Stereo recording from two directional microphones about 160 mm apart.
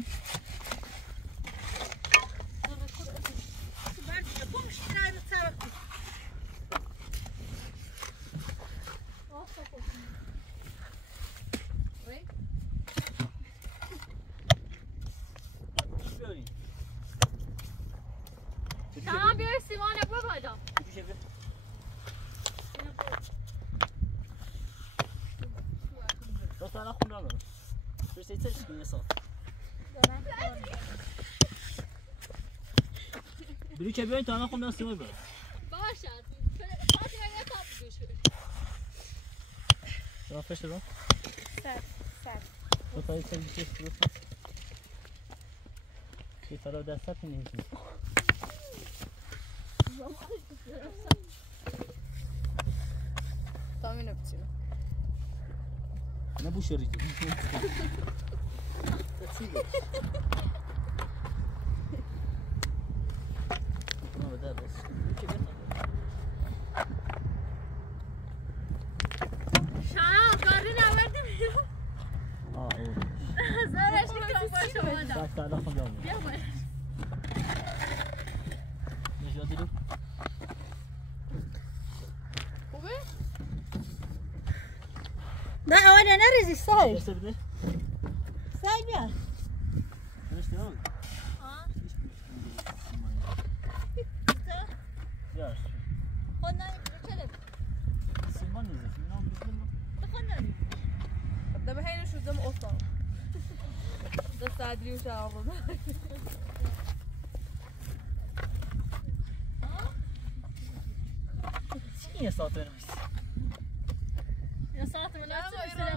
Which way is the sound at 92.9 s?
30° right (ahead or behind).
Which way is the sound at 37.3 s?
70° left (ahead or behind).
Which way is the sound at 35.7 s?
65° left (ahead or behind).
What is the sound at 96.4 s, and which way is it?
Vehicle, 25° left (ahead or behind).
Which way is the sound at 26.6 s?
10° left (ahead or behind).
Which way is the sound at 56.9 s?
90° left.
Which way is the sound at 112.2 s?
10° left (ahead or behind).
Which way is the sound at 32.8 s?
45° left (ahead or behind).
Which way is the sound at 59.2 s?
25° left (ahead or behind).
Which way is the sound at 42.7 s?
35° left (ahead or behind).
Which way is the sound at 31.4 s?
45° left (ahead or behind).